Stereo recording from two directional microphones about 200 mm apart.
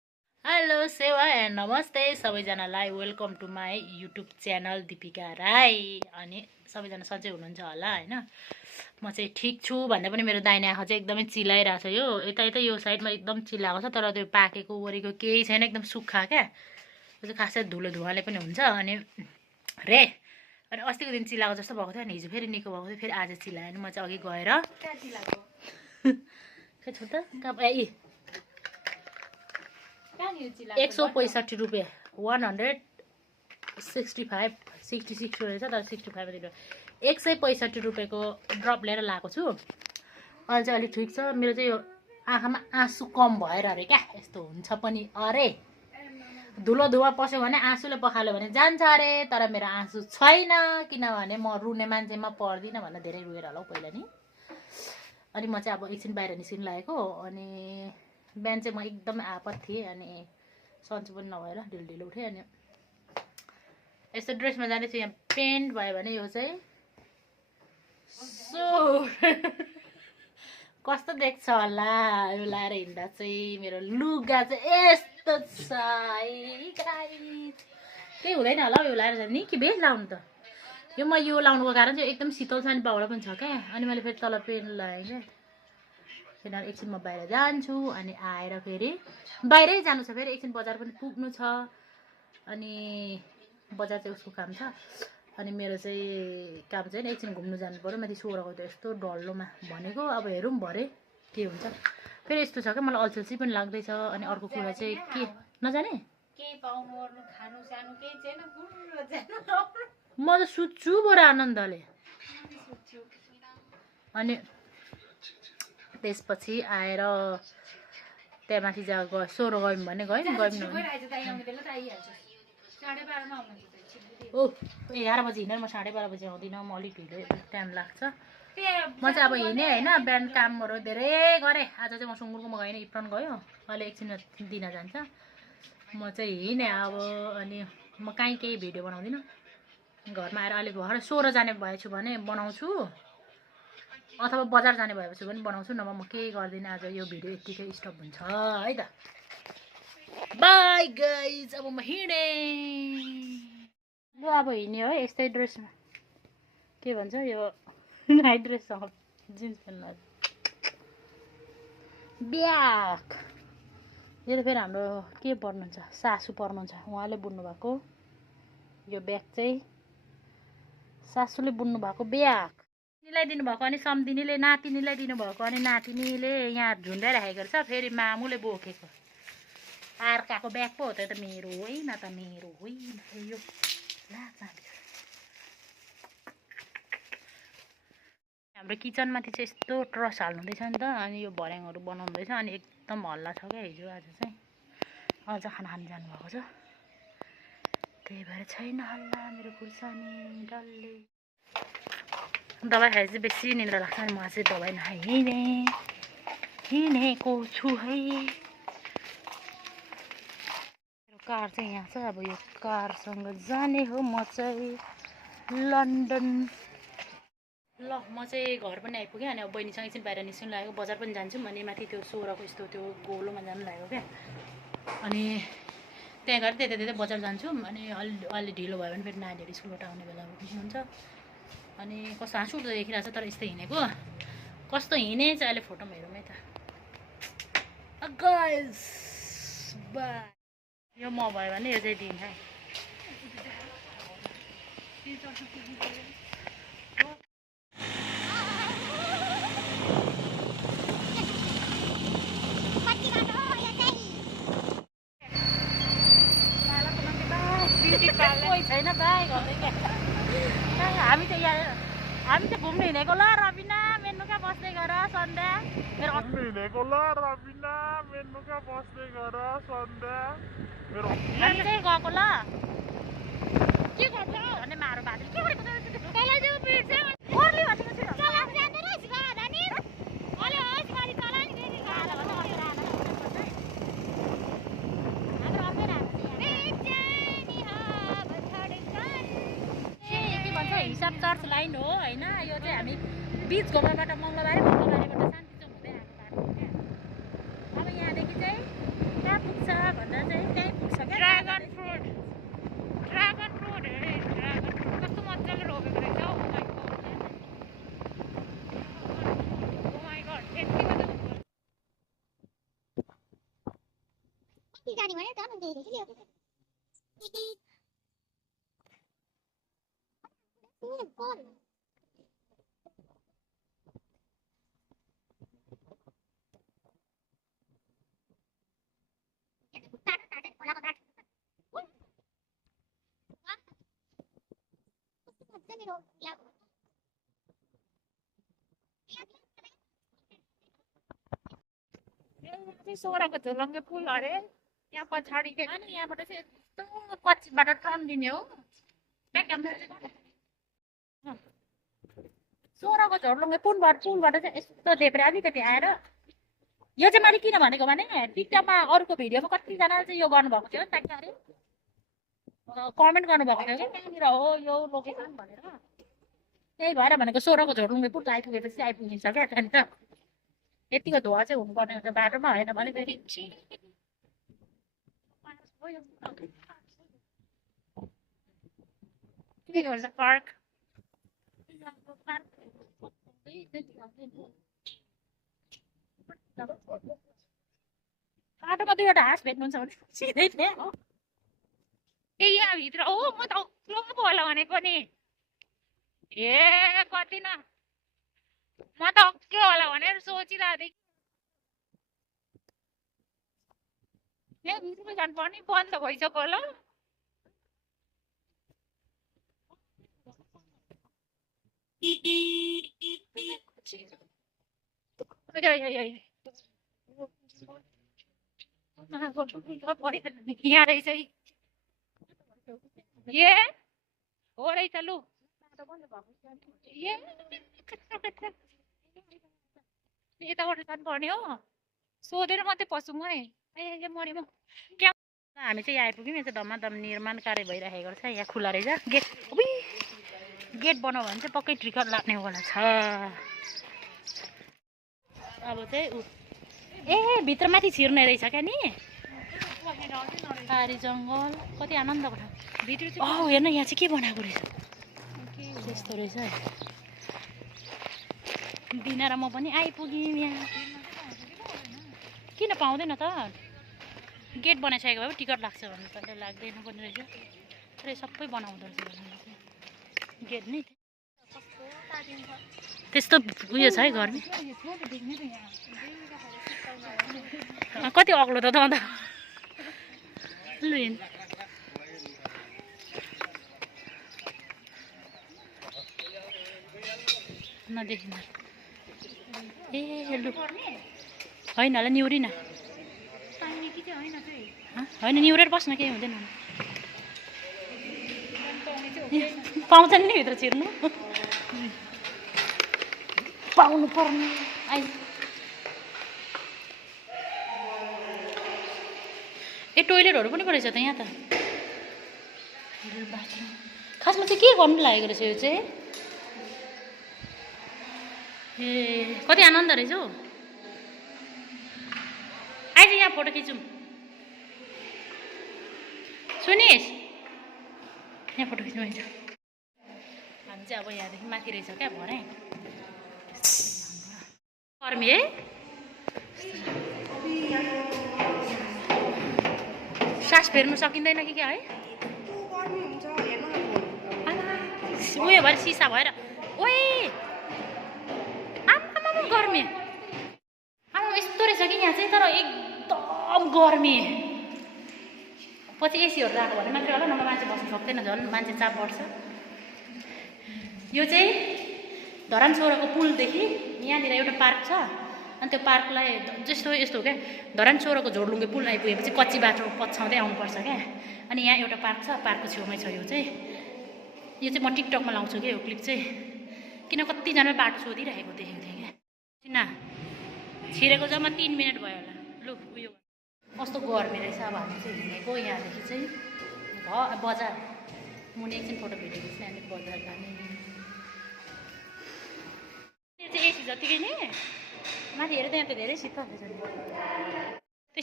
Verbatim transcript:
Hello सेवा and नमस्ते सबैजनालाई welcome to my YouTube channel Deepika Rai. अनि सबैजना सन्चै हुनुहुन्छ होला हैन। म चाहिँ ठिक छु भन्दा पनि मेरो दाहिने आँखा चाहिँ एकदमै चिलाइरहेछ। यो यता यता यो साइडमा एकदम चिलाएको छ, तर त्यो पाकेको वरेको केही छैन, एकदम सुक्खा क्या। त्यो चाहिँ खासै धुलो धुवाले पनि हुन्छ। अनि रे अनि अस्तिको दिन चिलाएको जस्तो भएको थियो, अनि हिजो फेरि निको भएको थियो, फेरि आज चिलाएन। म चाहिँ अघि गएर क्या चिलाएको खै छोड त ए एक सौ पैँसठी रुपियाँ one hundred sixty five sixty six रहेछ, तर सिक्सटी फाइभ दिनु एक सय पैँसठी रुपियाँको ड्रप लिएर लगाएको छु। अहिले चाहिँ अलिक ठिक छ। मेरो चाहिँ यो आँखामा आँसु कम भएर अरे क्या, यस्तो हुन्छ पनि अरे। धुलो धुवा पस्यो भने आँसुले पखाल्यो भने जान्छ अरे, तर मेरो आँसु छैन, किनभने म रुने मान्छेमा पर्दिनँ भनेर धेरै रुएर होला पहिला नि। अनि म चाहिँ अब एकछिन बाहिर निस्किनु लागेको। अनि बिहान चाहिँ म एकदमै आपत थिएँ, अनि सन्चो पनि नभएर ढिलो ढिलो उठेँ। अनि यस्तो ड्रेसमा जाँदैछु। यहाँ पेन्ट भयो भने यो चाहिँ सो कस्तो देख्छ होला यो लाएर हिँड्दा चाहिँ। मेरो लुगा चाहिँ यस्तो छ है गाइस, केही हुँदैन होला यो लाएर जाने नि। के बेस लाउनु त, यो म यो लाउनुको कारण चाहिँ एकदम शीतल छ, अनि पाउडा पनि छ क्या। अनि मैले फेरि तल पेन्ट लगाएँ क्या। किनभने एकछिन म बाहिर जान्छु, अनि आएर फेरि बाहिरै जानु छ, फेरि एकछिन बजार पनि पुग्नु छ। अनि बजार चाहिँ उसको काम छ, अनि मेरो चाहिँ काम चाहिँ एकछिन घुम्नु जानु पऱ्यो माथि सोह्रको त्यो यस्तो डल्लोमा भनेको। अब हेरौँ भरे के हुन्छ। फेरि यस्तो छ क्या, मलाई अल्छल्सी पनि लाग्दैछ। अनि अर्को कुरा चाहिँ के नजाने केही पाउनु ओर्नु खानु सानु केही छैन, बुढो जानु। म त सुत्छु बरु आनन्दले। अनि त्यसपछि आएर त्यहाँ माथि जा गयो सोह्र गयौँ भने गयौँ गयौँ ओ एघार बजी हिँडेर म साढे बाह्र बजी आउँदिनँ, म अलिक ढिलो टाइम लाग्छ। म चाहिँ अब हिँडेँ होइन, बिहान कामहरू धेरै गरेँ। आज चाहिँ म सुँगुरकोमा गएन, इप्रान गयो, अहिले एकछिनमा दिन जान्छ। म चाहिँ हिँडेँ अब। अनि म कहीँ केही भिडियो बनाउँदिनँ, घरमा आएर अलिक भएर सोह्र जाने भएछु भने बनाउँछु, अथवा बजार जाने भएपछि पनि बनाउँछु, नभए म केही गर्दिनँ। आज यो भिडियो यत्तिकै स्टप हुन्छ है त। बाई गाइज, अब म हिँडेँ। ल अब हिँड्यो है यस्तै ड्रेसमा, के भन्छ यो नाइट ड्रेससँग जिन्स पेन्ट ब्याग। यो त फेरि हाम्रो के पर्नुहुन्छ, सासु पर्नुहुन्छ, उहाँले बुन्नु भएको यो ब्याग चाहिँ सासूले बुन्नु भएको ब्याग निलाई दिनु भएको अनि सम्धिनीले नातिनीलाई दिनु भएको अनि नातिनीले यहाँ झुन्डाइराखेको रहेछ फेरि मामुले बोकेको अर्काको ब्याग पो हो त मेरो होइन त मेरो होइन यो हाम्रो किचनमाथि चाहिँ यस्तो ट्रस हाल्नुहुँदैछ नि त अनि यो भर्याङहरू बनाउँदैछ अनि एकदम हल्ला छ क्या हिजो आज चाहिँ अझ खाना खान जानुभएको छ त्यही भएर छैन हल्ला मेरो खुर्सानी डल्ले दबाई खाए चाहिँ बेसी निद्रा लाग्छ अनि म चाहिँ दबाई नखाइ हिँडे हिँडेको छु है मेरो कार चाहिँ यहाँ छ अब यो कारसँग जाने हो म चाहिँ लन्डन ल म चाहिँ घर पनि आइपुगेँ अनि अब बहिनीसँग एकछिन बाहिर निस्किनु लागेको बजार पनि जान्छु अनि माथि त्यो सोह्रको यस्तो त्यो गोलोमा जानु लागेको क्या अनि त्यहाँ गएर त्यता त्यतै बजार जान्छु अनि अलि अलि ढिलो भयो भने फेरि नानीहरू स्कुलबाट आउने बेला हुन्छ अनि कस्तो हाँस उठ्दो देखिरहेको छ तर यस्तो हिँडेको कस्तो हिँडे चाहिँ अहिले फोटोमा हेरौँ है त गाइस बा यो म भयो भने यो चाहिँ दिन्छ है कोही छैन भाइ घरै हामी चाहिँ यहाँ हामी चाहिँ घुम्नु हिँडेको ल रबिना मेनुका बस्दै गर सन्ध्या मेरो घुम्नु हिँडेको ल रबिना मेनुका बस्दै गर सन्ध्या मेरो हामी चाहिँ गएको ल के गर्छ भने मारो बादल के गरेको तलाई जाऊ पिट चाहिँ ओर्ली भनेको छु चला जाँदै रहेछ गाडा नि अले होस् गाडी चला नि फेरि गाडा भन्छ हाम्रो अर्कै रात हिसाब चर्च लाइन हो होइन यो चाहिँ हामी बिच घोमाबाट मङ्गलबारे मङ्गलबारेबाट शान्ति चौक हुँदै आएको बाटो क्या अब यहाँदेखि चाहिँ कहाँ पुग्छ भन्दा चाहिँ त्यहीँ पुग्छ क्या ड्रागन फ्रुट ड्रागन फ्रुट अरे ड्रागन फ्रुट कस्तो मजाले रोपेको रहेछ हौ ओ माई गड यतिको त के जाने भने त Con सोरा को झोलङ्गे फुल अरे यहाँ पछाडि देख्नु नि यहाँबाट चाहिँ यस्तो पछिबाट टर्न दिने हो सोराको झोलङ्गे फुलबाट फुलबाट चाहिँ यस्तो देब्रे अलिकति आएर यो चाहिँ मैले किन भनेको भने टिकटकमा अरूको भिडियोमा कतिजना चाहिँ यो गर्नुभएको थियो नि त अरे कमेन्ट गर्नुभएको थियो कि कहाँनिर हो यो लोकेसन भनेर त्यही भएर भनेको सोह्रको झोलुङ्गे पुट आइपुगेपछि आइपुगिन्छ क्या त्यहाँनिर यतिको धुवा चाहिँ हुनुपर्ने हुन्छ बाटोमा होइन भने फेरि पार्क बाटोमा दुईवटा हाँस भेट्नुहुन्छ भने सिधै त्यहाँ ए यहाँभित्र ओ म त क्लो पो होला भनेको नि ए कति न म त के होला भनेर सोचिरहेको थिएँ यहाँ भित्र जानुपर्ने बन्द भइसक्यो होला यहाँ रहेछ ए हो रहेछ लु यताबाट जानुपर्ने हो सोधेर मात्रै पसौँ है ए मरे म क्या हामी चाहिँ आइपुग्यौँ यहाँ चाहिँ धमाधम निर्माण कार्य भइरहेको छ यहाँ खुला रहेछ गेट गेट बनाऊ भने चाहिँ पक्कै ट्रिकर लाग्ने वाला छ अब चाहिँ ए भित्र माथि छिर्ने रहेछ क्या नि पारी जङ्गल कति आनन्दको ठाउँ भित्र चाहिँ हेर्न यहाँ चाहिँ के बनाएको रहेछ त्यस्तो रहेछ बिना र म पनि आइपुग्यौँ यहाँ किन पाउँदैन त गेट बनाइसकेको भए टिकट लाग्छ भने त लाग्दैन पनि रहेछ तर सबै बनाउँदो रहेछ गेट नै त्यस्तो उयो छ है घरमा कति अग्लो त अन्त लु नदेखिन ए लु होइन होला निउरिन होइन निउरेर बस्न केही हुँदैन पाउँछ नि भित्र छिर्नु पाउनु पर्ने आइ ए टोइलेटहरू पनि परेछ त यहाँ त खासमा चाहिँ के गर्नु लागेको रहेछ यो चाहिँ ए कति आनन्द रहेछ हौ आइज यहाँ फोटो खिचौँ सुनिस् यहाँ फोटो खिच्नु आइज हामी चाहिँ अब यहाँदेखि माथि रहेछ क्या भरे गर्मी है सास फेर्नु सकिँदैन कि क्या है उयो भएर सिसा भएर ओए आमा गर्मी आमा यस्तो रहेछ कि यहाँ चाहिँ तर एकदम गर्मी पछि एसीहरू राख्यो भने मात्रै होला नभए मान्छे बस्नु सक्दैन झन् मान्छे चाप बढ्छ यो चाहिँ धरान सोह्रको पुलदेखि यहाँनिर एउटा पार्क छ अनि त्यो पार्कलाई जस्तो यस्तो हो क्या धरान सोह्रको झोडलुङ्गे पुल आइपुगेपछि कच्ची बाटो पछ्याउँदै आउनुपर्छ क्या अनि यहाँ एउटा पार्क छ पार्कको छेउमै छ यो चाहिँ यो चाहिँ म टिकटकमा लाउँछु क्या यो क्लिप चाहिँ किन कतिजना बाटो सोधिरहेको देखेको थिएँ क्या किन छिरेको जम्मा तिन मिनट भयो होला लु उयो कस्तो गर्मी रहेछ अब हामी चाहिँ हिँडेको यहाँदेखि चाहिँ भ बजार मुनि एकछिन फोटो भेटेको छु यहाँनिर बजार जाने यो चाहिँ एसी जतिकै नि माथि हेरेर त्यहाँ त धेरै शीतल रहेछ नि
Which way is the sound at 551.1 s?
5° right (ahead or behind).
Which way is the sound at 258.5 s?
15° left (ahead or behind).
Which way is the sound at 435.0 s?
5° left (ahead or behind).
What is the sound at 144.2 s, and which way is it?
A woman's voice, 15° left (ahead or behind).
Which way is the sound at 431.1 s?
Centre (ahead or behind).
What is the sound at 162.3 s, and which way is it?
A woman's voice, 20° left (ahead or behind).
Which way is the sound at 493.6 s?
60° left (ahead or behind).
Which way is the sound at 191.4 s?
10° right (ahead or behind).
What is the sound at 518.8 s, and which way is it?
A woman's voice, 10° left (ahead or behind).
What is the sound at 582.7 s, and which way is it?
A man's voice, 10° left (ahead or behind).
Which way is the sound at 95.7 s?
15° left (ahead or behind).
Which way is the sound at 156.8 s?
25° left (ahead or behind).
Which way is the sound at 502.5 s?
45° left (ahead or behind).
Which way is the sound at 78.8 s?
35° left (ahead or behind).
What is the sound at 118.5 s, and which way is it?
Speech, 15° left (ahead or behind).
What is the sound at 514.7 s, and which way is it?
A woman's voice, 30° left (ahead or behind).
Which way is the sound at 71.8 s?
20° left (ahead or behind).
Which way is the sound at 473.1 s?
10° left (ahead or behind).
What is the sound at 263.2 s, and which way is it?
Vehicle, 15° right (ahead or behind).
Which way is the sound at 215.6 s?
20° left (ahead or behind).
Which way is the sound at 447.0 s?
10° right (ahead or behind).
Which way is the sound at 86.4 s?
15° left (ahead or behind).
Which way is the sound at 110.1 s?
30° left (ahead or behind).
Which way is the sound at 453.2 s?
20° left (ahead or behind).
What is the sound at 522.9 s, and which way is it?
A woman's voice, 5° left (ahead or behind).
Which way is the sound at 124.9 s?
10° left (ahead or behind).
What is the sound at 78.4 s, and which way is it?
Speech, 20° left (ahead or behind).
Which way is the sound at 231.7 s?
5° left (ahead or behind).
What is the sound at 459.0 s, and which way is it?
Speech, 10° right (ahead or behind).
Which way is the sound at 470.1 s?
5° left (ahead or behind).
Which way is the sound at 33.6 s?
Centre (ahead or behind).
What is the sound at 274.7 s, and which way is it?
Speech, centre (ahead or behind).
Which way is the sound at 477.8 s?
5° left (ahead or behind).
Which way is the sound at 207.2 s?
20° right (ahead or behind).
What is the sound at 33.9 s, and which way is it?
A woman's voice, 15° left (ahead or behind).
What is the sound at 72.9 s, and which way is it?
A woman's voice, 20° left (ahead or behind).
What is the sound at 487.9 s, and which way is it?
A woman's voice, 5° left (ahead or behind).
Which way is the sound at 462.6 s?
5° right (ahead or behind).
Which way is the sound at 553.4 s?
Centre (ahead or behind).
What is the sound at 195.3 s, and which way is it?
Speech, 10° left (ahead or behind).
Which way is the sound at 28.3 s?
55° right (ahead or behind).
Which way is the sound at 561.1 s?
10° right (ahead or behind).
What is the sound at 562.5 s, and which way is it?
A woman's voice, 15° right (ahead or behind).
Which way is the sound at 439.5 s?
10° left (ahead or behind).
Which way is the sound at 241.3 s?
10° right (ahead or behind).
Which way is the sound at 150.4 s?
5° right (ahead or behind).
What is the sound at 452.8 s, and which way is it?
Speech, 35° left (ahead or behind).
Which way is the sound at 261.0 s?
15° left (ahead or behind).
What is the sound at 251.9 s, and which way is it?
Vehicle, 20° right (ahead or behind).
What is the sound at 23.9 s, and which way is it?
A woman's voice, 10° left (ahead or behind).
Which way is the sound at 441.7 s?
10° left (ahead or behind).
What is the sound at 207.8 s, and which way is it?
Speech, centre (ahead or behind).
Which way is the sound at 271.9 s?
10° left (ahead or behind).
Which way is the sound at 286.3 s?
5° right (ahead or behind).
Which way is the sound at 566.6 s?
Centre (ahead or behind).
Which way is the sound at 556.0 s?
10° right (ahead or behind).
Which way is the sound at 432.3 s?
20° left (ahead or behind).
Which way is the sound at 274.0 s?
20° right (ahead or behind).